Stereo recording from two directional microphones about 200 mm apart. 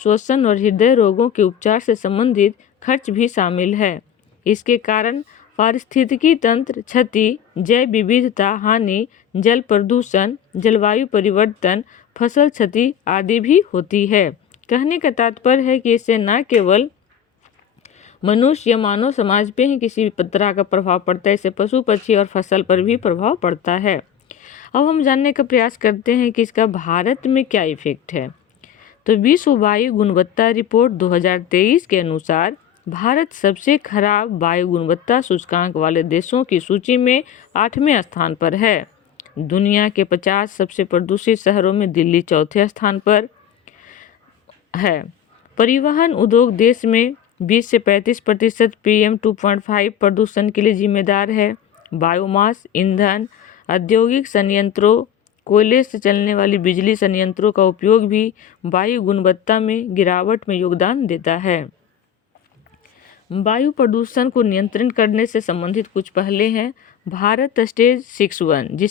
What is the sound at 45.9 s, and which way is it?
Speech, 40° left (ahead or behind).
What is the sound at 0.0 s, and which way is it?
A woman's voice, 35° left (ahead or behind).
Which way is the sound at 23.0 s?
35° left (ahead or behind).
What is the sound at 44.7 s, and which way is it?
A woman's voice, 45° left (ahead or behind).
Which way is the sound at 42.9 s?
40° left (ahead or behind).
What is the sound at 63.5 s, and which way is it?
Speech, 45° left (ahead or behind).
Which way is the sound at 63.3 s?
25° left (ahead or behind).